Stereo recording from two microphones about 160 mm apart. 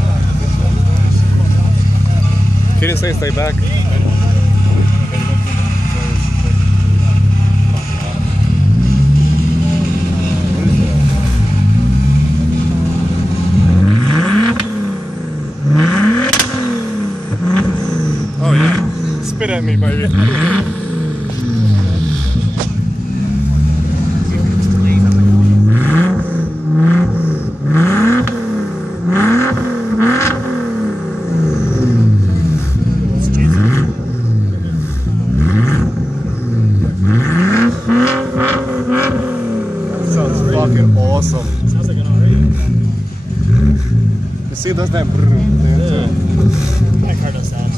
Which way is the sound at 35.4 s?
15° left (ahead or behind).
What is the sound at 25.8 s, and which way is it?
Vehicle, 10° left (ahead or behind).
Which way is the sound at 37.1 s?
15° left (ahead or behind).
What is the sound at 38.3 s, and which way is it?
Vehicle, 10° right (ahead or behind).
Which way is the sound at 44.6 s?
25° right (ahead or behind).